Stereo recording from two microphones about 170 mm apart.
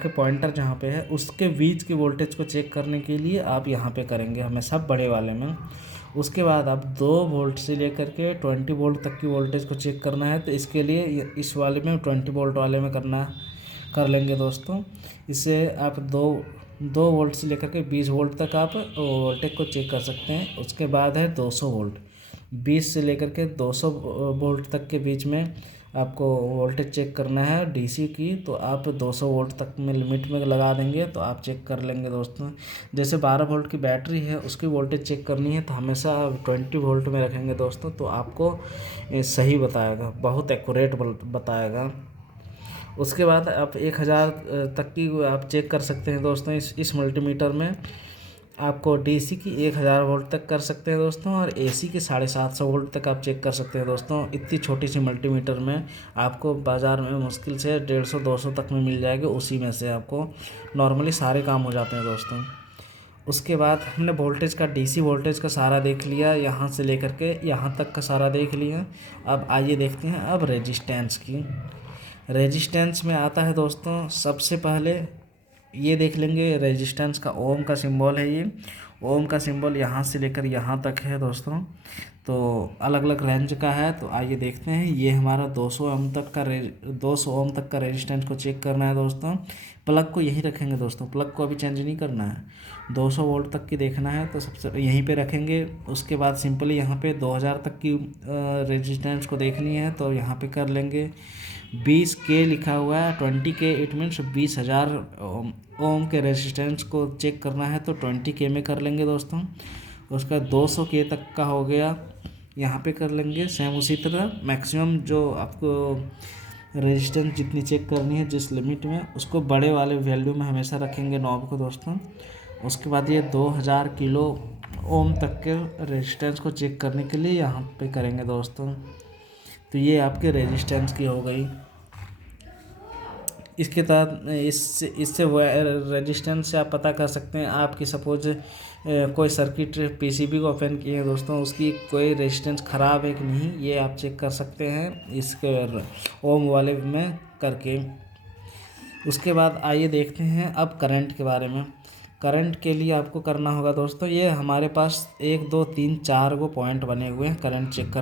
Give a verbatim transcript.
के पॉइंटर जहाँ पे है उसके बीच की वोल्टेज को चेक करने के लिए आप यहाँ पे करेंगे हमें सब बड़े वाले में। उसके बाद आप दो वोल्ट से लेकर के ट्वेंटी वोल्ट तक की वोल्टेज को चेक करना है, तो इसके लिए इस वाले में ट्वेंटी वोल्ट वाले में करना कर लेंगे दोस्तों। इससे आप दो दो वोल्ट से लेकर के बीस वोल्ट तक आप वोल्टेज को चेक कर सकते हैं। उसके बाद है दो सौ वोल्ट, बीस से लेकर के दो सौ वोल्ट तक के बीच में आपको वोल्टेज चेक करना है डीसी की, तो आप दो सौ वोल्ट तक में लिमिट में लगा देंगे तो आप चेक कर लेंगे दोस्तों। जैसे बारह वोल्ट की बैटरी है उसकी वोल्टेज चेक करनी है तो हमेशा आप ट्वेंटी वोल्ट में रखेंगे दोस्तों, तो आपको सही बताएगा, बहुत एक्यूरेट बताएगा। उसके बाद आप एक हज़ार तक की आप चेक कर सकते हैं दोस्तों। इस इस मल्टीमीटर में आपको डीसी की एक हज़ार वोल्ट तक कर सकते हैं दोस्तों, और एसी की साढ़े सात सौ वोल्ट तक आप चेक कर सकते हैं दोस्तों। इतनी छोटी सी मल्टीमीटर में आपको बाज़ार में मुश्किल से डेढ़ सौ दो सौ तक में मिल जाएगी, उसी में से आपको नॉर्मली सारे काम हो जाते हैं दोस्तों। उसके बाद हमने वोल्टेज का डीसी वोल्टेज का सारा देख लिया, यहाँ से लेकर के यहाँ तक का सारा देख लिया। अब आइए देखते हैं अब रेजिस्टेंस की। रेजिस्टेंस में आता है दोस्तों, सबसे पहले ये देख लेंगे रेजिस्टेंस का ओम का सिंबल है। ये ओम का सिंबल यहाँ से लेकर यहाँ तक है दोस्तों, तो अलग अलग रेंज का है। तो आइए देखते हैं, ये हमारा दो सौ ओम तक का दो सौ ओम तक का रेजिस्टेंस को चेक करना है दोस्तों। प्लग को यहीं रखेंगे दोस्तों, प्लग को अभी चेंज नहीं करना है। दो सौ वोल्ट तक की देखना है तो सबसे यहीं पे रखेंगे। उसके बाद सिंपली यहाँ पे दो हज़ार तक की रेजिस्टेंस को देखनी है तो यहाँ पे कर लेंगे। बीस के लिखा हुआ है, ट्वेंटी के इट मीन्स बीस हज़ार ओम के रेजिस्टेंस को चेक करना है तो ट्वेंटी के में कर लेंगे दोस्तों। उसका दो सौ के तक का हो गया, यहाँ पे कर लेंगे। सेम उसी तरह मैक्सिमम जो आपको रेजिस्टेंस जितनी चेक करनी है जिस लिमिट में, उसको बड़े वाले वैल्यू में हमेशा रखेंगे नॉब को दोस्तों। उसके बाद ये दो हज़ार किलो ओम तक के रेजिस्टेंस को चेक करने के लिए यहाँ पे करेंगे दोस्तों। तो ये आपके रेजिस्टेंस की हो गई। इसके तहत इससे इससे रेजिस्टेंस से आप पता कर सकते हैं आपकी सपोज कोई सर्किट पीसीबी को ओपन किए हैं दोस्तों, उसकी कोई रेजिस्टेंस ख़राब है कि नहीं, ये आप चेक कर सकते हैं इसके ओम वाले में करके। उसके बाद आइए देखते हैं अब करंट के बारे में। करंट के लिए आपको करना होगा दोस्तों, ये हमारे पास एक दो तीन चार वो पॉइंट बने हुए हैं करंट चेक कर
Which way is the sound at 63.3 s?
45° right (ahead or behind).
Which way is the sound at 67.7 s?
45° right (ahead or behind).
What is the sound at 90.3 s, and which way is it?
Speech, 40° right (ahead or behind).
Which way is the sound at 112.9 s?
45° right (ahead or behind).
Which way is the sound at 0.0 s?
50° right (ahead or behind).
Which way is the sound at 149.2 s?
40° right (ahead or behind).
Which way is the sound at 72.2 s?
45° right (ahead or behind).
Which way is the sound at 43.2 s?
50° right (ahead or behind).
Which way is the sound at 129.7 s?
40° right (ahead or behind).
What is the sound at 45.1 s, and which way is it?
Speech, 45° right (ahead or behind).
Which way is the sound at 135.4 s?
40° right (ahead or behind).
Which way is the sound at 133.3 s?
45° right (ahead or behind).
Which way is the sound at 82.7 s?
40° right (ahead or behind).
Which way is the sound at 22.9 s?
50° right (ahead or behind).